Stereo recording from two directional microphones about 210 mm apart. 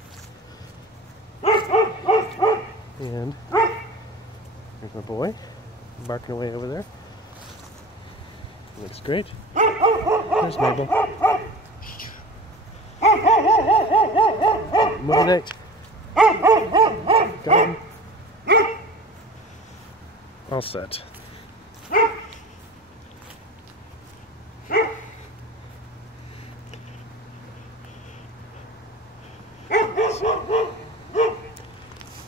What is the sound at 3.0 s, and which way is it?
Speech, 20° left (ahead or behind).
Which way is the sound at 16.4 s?
20° right (ahead or behind).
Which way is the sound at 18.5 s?
55° right (ahead or behind).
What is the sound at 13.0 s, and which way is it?
Dog, 30° left (ahead or behind).